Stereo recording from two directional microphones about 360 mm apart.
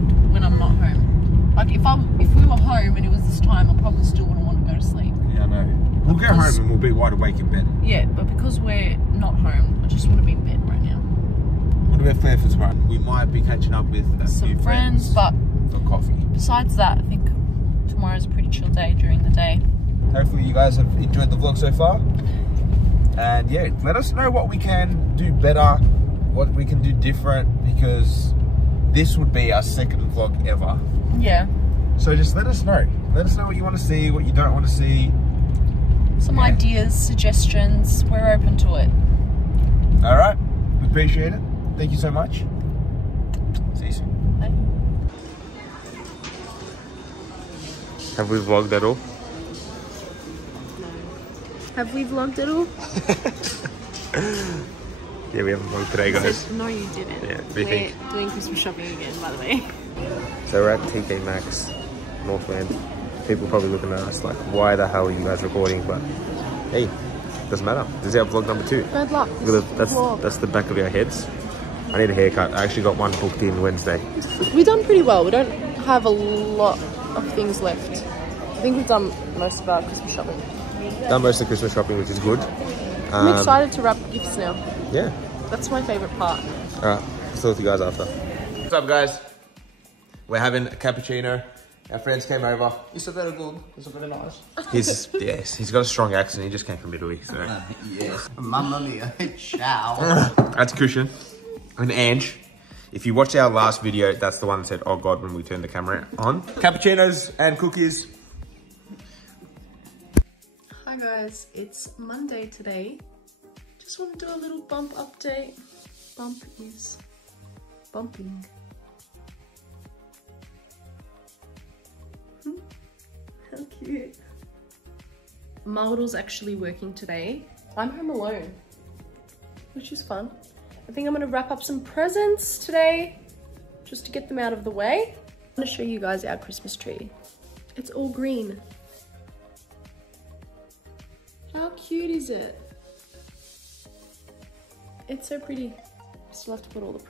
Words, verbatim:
when I'm not home. Like if I'm, if we were home and it was this time, I probably still wouldn't want to go to sleep. Yeah, I know. We'll go home and we'll be wide awake in bed. Yeah, but because we're not home, I just want to be in bed right now. What about fair for tomorrow? We might be catching up with uh, some friends, friends, but for coffee. Besides that, I think tomorrow's a pretty chill day during the day. Hopefully you guys have enjoyed the vlog so far. And yeah, let us know what we can do better, what we can do different, because this would be our second vlog ever. Yeah. So just let us know. Let us know what you want to see, what you don't want to see. Some yeah. ideas, suggestions, we're open to it. All right, we appreciate it. Thank you so much. See you soon. Bye. Have we vlogged at all? Have we vlogged at all? Yeah, we haven't vlogged today, guys. Said, no, you didn't. Yeah, what do you we're think? Doing Christmas shopping again, by the way. So we're at T K Maxx, Northland. People probably looking at us like, why the hell are you guys recording? But hey, doesn't matter. This is our vlog number two. Good luck. That's, that's the back of our heads. I need a haircut. I actually got one booked in Wednesday. We've done pretty well. We don't have a lot of things left. I think we've done most of our Christmas shopping. Done most of the Christmas shopping, which is good. Um, I'm excited to wrap gifts now. Yeah. That's my favourite part. Alright, I'll talk to you guys after. What's up, guys? We're having a cappuccino. Our friends came over. Is it very good? Is it very nice? He's, yes, he's got a strong accent. He just came from Italy, so. Uh, yes. Mamma mia. Ciao. That's Cushion. And Ange. If you watched our last video, that's the one that said, oh God, when we turned the camera on. Cappuccinos and cookies. Hi guys, it's Monday today. Just want to do a little bump update. Bump is bumping. How cute. Maldor's actually working today. I'm home alone, which is fun. I think I'm gonna wrap up some presents today, just to get them out of the way. I'm gonna show you guys our Christmas tree. It's all green. How cute is it? It's so pretty. Still have to put all the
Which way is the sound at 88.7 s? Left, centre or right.
Centre.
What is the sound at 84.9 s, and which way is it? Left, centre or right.
Speech, centre.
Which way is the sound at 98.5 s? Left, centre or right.
Centre.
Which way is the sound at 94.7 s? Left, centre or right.
Centre.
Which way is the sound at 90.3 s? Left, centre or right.
Centre.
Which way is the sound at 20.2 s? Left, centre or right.
Centre.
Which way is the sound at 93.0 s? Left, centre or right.
Centre.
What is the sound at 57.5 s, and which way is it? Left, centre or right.
Speech, centre.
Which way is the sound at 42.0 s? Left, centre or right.
Centre.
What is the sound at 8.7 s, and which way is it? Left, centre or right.
Speech, centre.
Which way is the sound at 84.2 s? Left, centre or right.
Centre.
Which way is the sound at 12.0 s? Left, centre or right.
Centre.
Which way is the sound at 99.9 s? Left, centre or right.
Centre.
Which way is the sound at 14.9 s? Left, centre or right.
Centre.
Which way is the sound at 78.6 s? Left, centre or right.
Centre.